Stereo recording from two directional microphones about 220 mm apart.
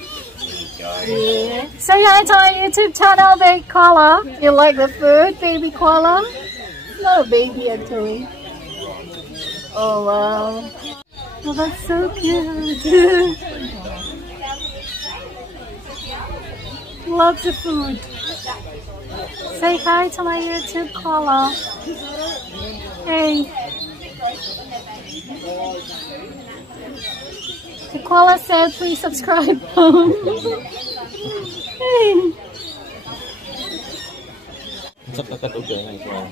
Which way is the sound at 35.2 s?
30° left (ahead or behind).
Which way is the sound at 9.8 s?
15° right (ahead or behind).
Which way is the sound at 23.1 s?
15° right (ahead or behind).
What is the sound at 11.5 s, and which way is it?
A woman's voice, 10° right (ahead or behind).